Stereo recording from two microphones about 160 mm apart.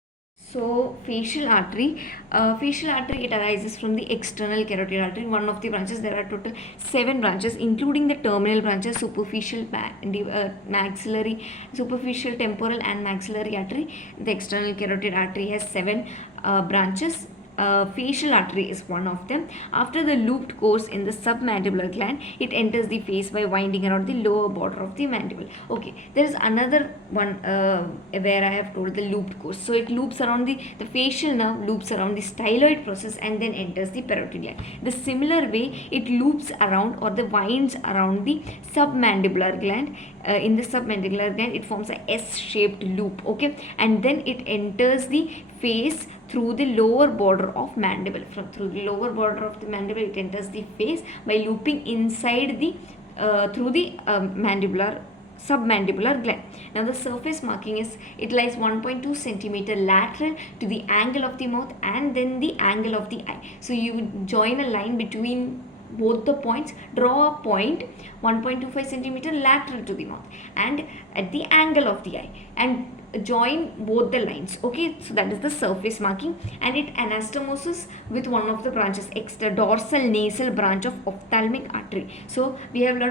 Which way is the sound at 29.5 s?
35° left (ahead or behind).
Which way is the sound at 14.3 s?
60° left (ahead or behind).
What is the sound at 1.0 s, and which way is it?
A woman's voice, 50° left (ahead or behind).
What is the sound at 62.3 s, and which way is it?
A woman's voice, 50° left (ahead or behind).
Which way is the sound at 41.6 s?
45° left (ahead or behind).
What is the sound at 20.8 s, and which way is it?
A woman's voice, 40° left (ahead or behind).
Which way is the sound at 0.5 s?
40° left (ahead or behind).